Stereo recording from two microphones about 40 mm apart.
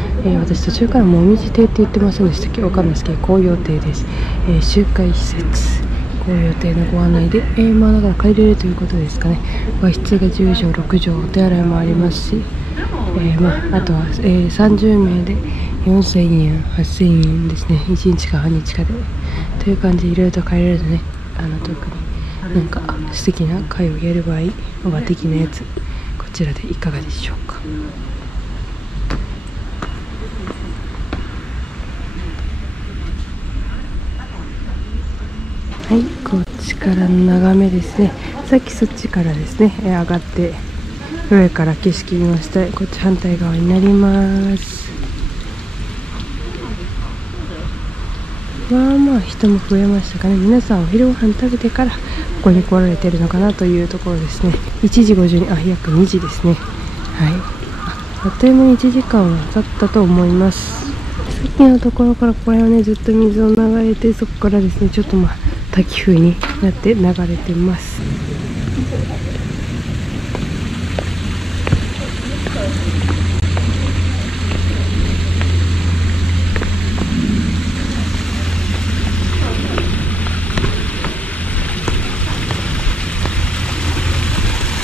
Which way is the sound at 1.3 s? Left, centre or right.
Centre.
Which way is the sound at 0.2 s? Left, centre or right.
Centre.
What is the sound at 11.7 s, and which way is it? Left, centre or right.
Speech, left.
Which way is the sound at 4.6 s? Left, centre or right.
Centre.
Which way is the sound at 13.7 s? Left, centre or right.
Left.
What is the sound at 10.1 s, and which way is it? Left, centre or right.
Speech, centre.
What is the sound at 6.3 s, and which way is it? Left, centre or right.
Speech, centre.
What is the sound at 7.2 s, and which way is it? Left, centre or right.
A woman's voice, left.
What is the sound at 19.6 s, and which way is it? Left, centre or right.
Speech, centre.